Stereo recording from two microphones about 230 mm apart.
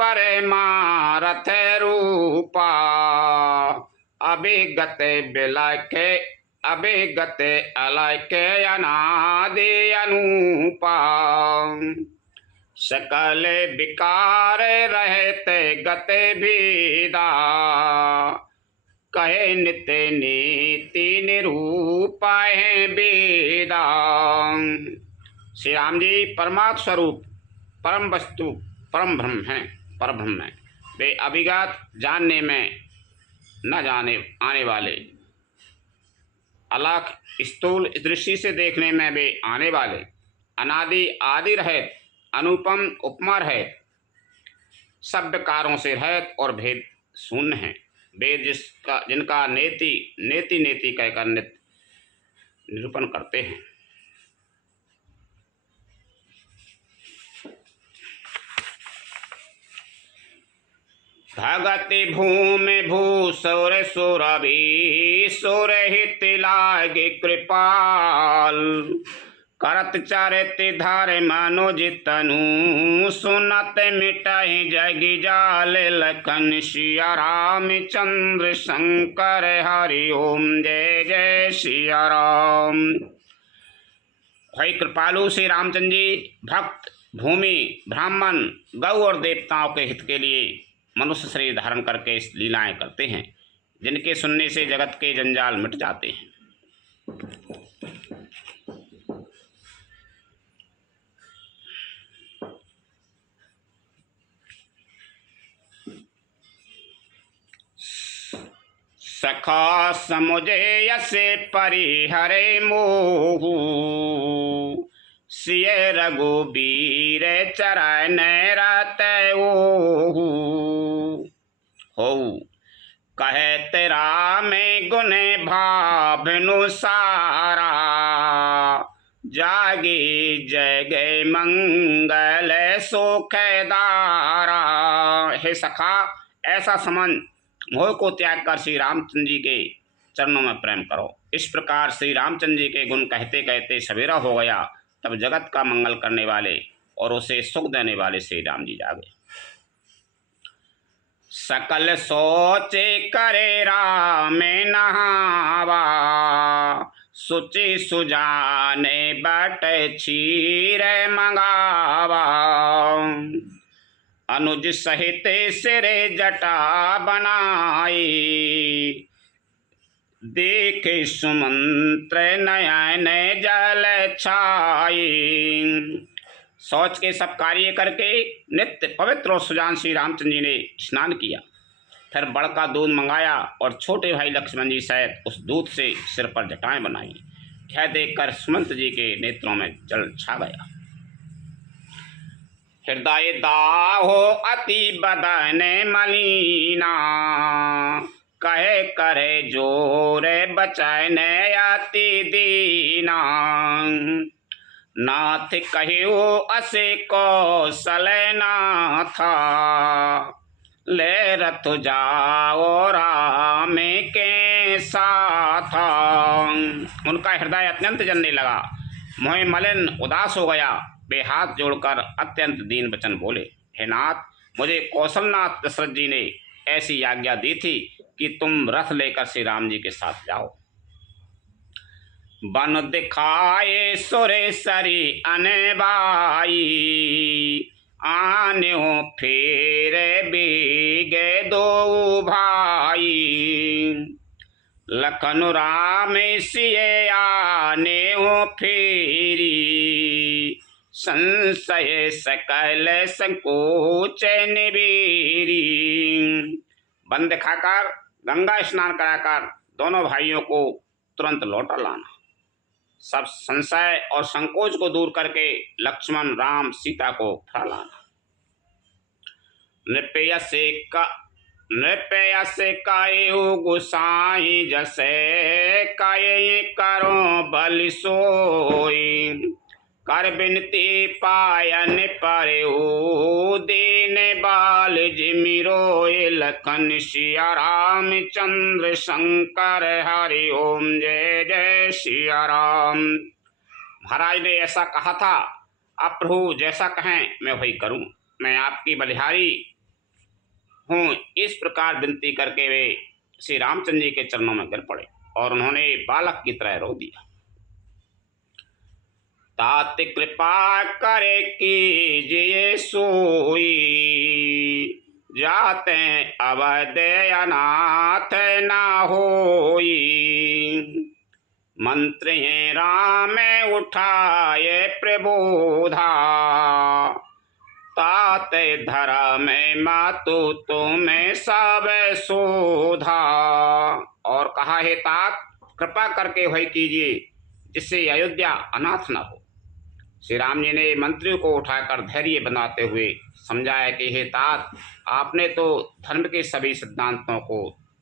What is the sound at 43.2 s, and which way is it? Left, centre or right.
Speech, right.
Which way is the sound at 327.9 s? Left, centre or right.
Right.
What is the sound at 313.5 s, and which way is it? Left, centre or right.
Speech, right.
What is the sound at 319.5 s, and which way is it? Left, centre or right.
Mantra, right.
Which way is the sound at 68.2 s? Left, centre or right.
Centre.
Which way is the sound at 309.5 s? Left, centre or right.
Right.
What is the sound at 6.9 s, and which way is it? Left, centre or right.
Mantra, right.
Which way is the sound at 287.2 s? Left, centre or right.
Right.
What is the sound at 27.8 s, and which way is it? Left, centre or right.
Speech, right.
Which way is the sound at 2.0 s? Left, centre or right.
Right.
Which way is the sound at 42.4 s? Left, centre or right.
Right.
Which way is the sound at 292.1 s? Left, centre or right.
Right.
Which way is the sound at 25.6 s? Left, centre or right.
Right.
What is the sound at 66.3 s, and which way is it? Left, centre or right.
A man's voice, right.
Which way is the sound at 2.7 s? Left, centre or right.
Right.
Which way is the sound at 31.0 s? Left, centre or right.
Right.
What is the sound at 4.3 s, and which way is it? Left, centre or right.
Mantra, right.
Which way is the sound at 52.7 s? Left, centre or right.
Right.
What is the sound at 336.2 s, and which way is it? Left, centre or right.
Speech, centre.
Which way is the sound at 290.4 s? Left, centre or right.
Right.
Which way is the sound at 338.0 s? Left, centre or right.
Centre.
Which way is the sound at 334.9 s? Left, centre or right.
Right.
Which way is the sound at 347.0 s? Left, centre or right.
Right.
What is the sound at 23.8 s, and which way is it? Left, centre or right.
Mantra, right.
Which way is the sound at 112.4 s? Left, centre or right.
Centre.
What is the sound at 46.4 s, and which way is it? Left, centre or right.
A man's voice, right.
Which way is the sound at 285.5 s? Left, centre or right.
Centre.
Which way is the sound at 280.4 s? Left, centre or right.
Right.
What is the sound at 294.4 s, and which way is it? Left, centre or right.
Mantra, right.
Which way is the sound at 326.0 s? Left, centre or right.
Right.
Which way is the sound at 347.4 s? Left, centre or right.
Right.